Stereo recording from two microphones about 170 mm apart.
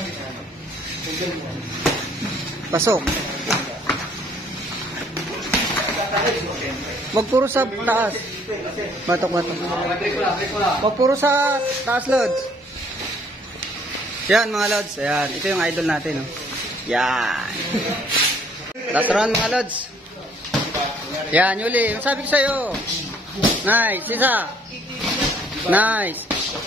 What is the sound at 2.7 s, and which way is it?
Speech, 15° right (ahead or behind).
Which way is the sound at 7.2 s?
15° right (ahead or behind).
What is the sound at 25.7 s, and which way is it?
Speech, 10° right (ahead or behind).